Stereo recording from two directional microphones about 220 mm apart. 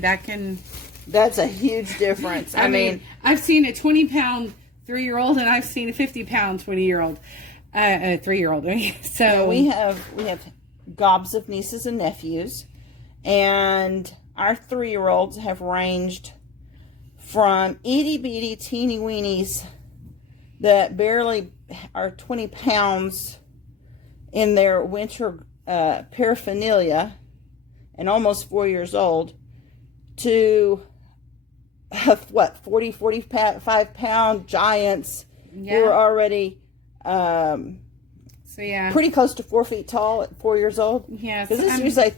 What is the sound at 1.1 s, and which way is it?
Speech, 15° left (ahead or behind).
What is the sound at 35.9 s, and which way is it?
Speech, 30° left (ahead or behind).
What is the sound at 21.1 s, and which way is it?
Speech, 30° left (ahead or behind).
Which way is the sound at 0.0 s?
45° right (ahead or behind).